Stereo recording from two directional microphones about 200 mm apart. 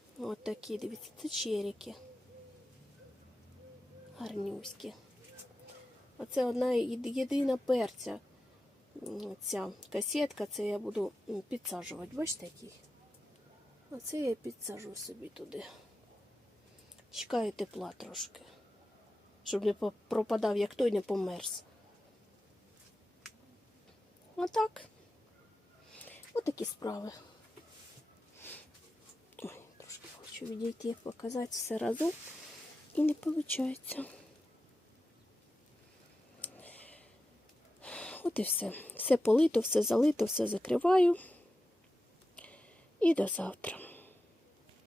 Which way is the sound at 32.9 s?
10° left (ahead or behind).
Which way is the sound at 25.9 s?
10° left (ahead or behind).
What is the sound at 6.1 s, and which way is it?
Speech, 5° right (ahead or behind).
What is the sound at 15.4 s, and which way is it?
Speech, centre (ahead or behind).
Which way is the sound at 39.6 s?
5° right (ahead or behind).